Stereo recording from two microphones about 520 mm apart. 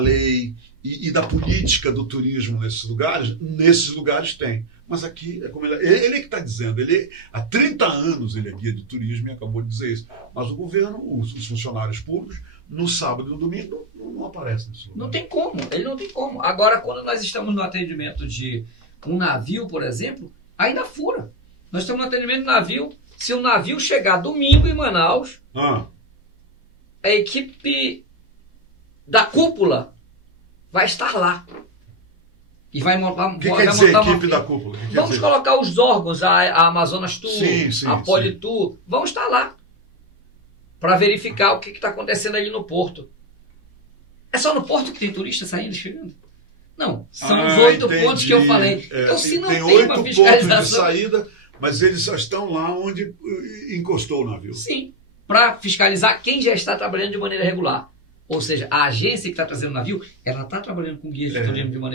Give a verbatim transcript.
lei e, e da política do turismo nesses lugares, nesses lugares tem. Mas aqui, é como ele, ele é que está dizendo, ele, há trinta anos ele é guia de turismo e acabou de dizer isso. Mas o governo, os, os funcionários públicos, no sábado e no domingo, não, não aparecem nesse lugar. Não tem como, ele não tem como. Agora, quando nós estamos no atendimento de um navio, por exemplo, ainda fura. Nós estamos no atendimento de navio, se o navio chegar domingo em Manaus, ah. a equipe da cúpula vai estar lá. E vai montar, que vai quer dizer montar equipe uma... da cúpula? Que vamos colocar os órgãos, a, a Amazonas Tour, sim, sim, a Politour, vamos estar lá para verificar o que está acontecendo ali no porto. É só no porto que tem turista saindo e chegando? Não, são ah, os oito entendi. pontos que eu falei. É, então, se não tem, tem uma fiscalização... pontos de saída, mas eles só estão lá onde encostou o navio. Sim, para fiscalizar quem já está trabalhando de maneira regular. Ou seja, a agência que está trazendo o navio, ela está trabalhando com guias de é. turismo de maneira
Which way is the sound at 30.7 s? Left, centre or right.
Left.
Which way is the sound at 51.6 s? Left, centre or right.
Right.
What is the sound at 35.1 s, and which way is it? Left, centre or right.
Speech, left.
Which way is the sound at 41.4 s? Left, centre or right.
Left.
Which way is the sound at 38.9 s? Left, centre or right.
Left.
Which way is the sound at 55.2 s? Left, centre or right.
Left.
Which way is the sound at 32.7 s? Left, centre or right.
Left.